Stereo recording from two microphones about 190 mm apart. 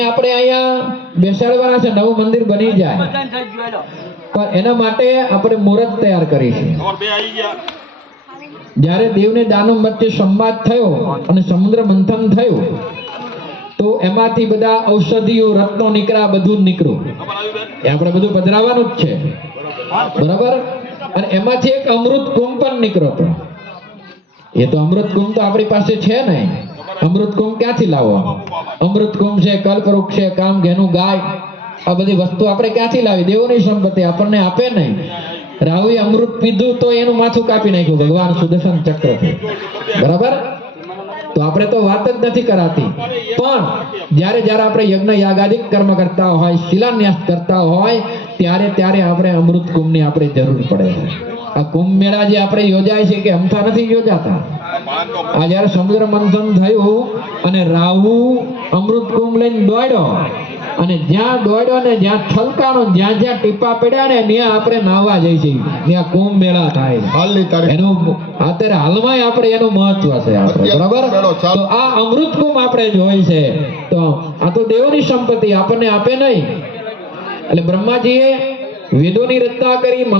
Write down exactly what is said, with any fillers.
આપણે અહીંયા બેસાડવાના છે, નવું મંદિર બની જાય પણ એના માટે આપણે મુહૂર્ત તૈયાર કરી છે. જ્યારે દેવને દાનવ વચ્ચે સંવાદ થયો અને સમુદ્ર મંથન થયું તો એમાંથી બધા ઔષધિઓ રત્નો નીકળ્યા, બધું નીકળ્યું. એ આપણે બધું પધરાવવાનું જ છે, બરાબર. અને એમાંથી એક અમૃત કુંભ પણ નીકળ્યો હતો. એ તો અમૃત કુંભ તો આપણી પાસે છે નહીં. અમૃત કુંભ ક્યાંથી લાવો? અમૃત કુંભ છે, કલ્પવૃક્ષ છે, કામ ઘેનું ગાય, આ બધી વસ્તુ આપણે ક્યાંથી લાવી? દેવોની સંપત્તિ આપણને આપે નહીં. રાહુએ અમૃત પીધું તો એનું માથું કાપી નાખ્યું ભગવાન સુદર્શન ચક્રથી, બરાબર. તો આપણે તો વાત જ નથી કરાતી. પણ જ્યારે જ્યારે આપણે યજ્ઞ યાગાદિક કર્મ કરતા હોય, શિલાન્યાસ કરતા હોય, ત્યારે ત્યારે આપણે અમૃત કુંભની આપણે જરૂર પડે. આ કુંભ મેળા જે આપણે યોજાય છે કે અમથા નથી યોજાતા. આ જયારે સમુદ્ર મંથન થયું અને રાહુ અમૃત કુંભ લઈને દોડ્યો અને જ્યાં દોડ્યો ને જ્યાં છલકાણો, જ્યાં જ્યાં ટીપા પડ્યા ને ત્યાં આપણે નાહવા જઈ છીએ, ત્યાં કુંભ મેળા થાય. એનું અત્યારે હાલમાં આપણે એનું મહત્વ છે આપણે, બરાબર. તો આ અમૃત કુંભ આપણે જોઈ છે. તો આ તો દેવોની સંપત્તિ આપણને આપે નહીં. એટલે બ્રહ્માજીએ વેદોની રચના કરી.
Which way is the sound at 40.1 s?
75° right (ahead or behind).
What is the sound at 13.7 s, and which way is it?
A man's voice, 70° right (ahead or behind).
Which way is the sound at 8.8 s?
70° right (ahead or behind).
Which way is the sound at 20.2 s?
70° right (ahead or behind).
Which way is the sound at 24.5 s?
65° right (ahead or behind).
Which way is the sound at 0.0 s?
55° right (ahead or behind).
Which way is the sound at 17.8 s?
75° right (ahead or behind).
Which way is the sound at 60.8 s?
50° right (ahead or behind).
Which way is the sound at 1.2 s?
65° right (ahead or behind).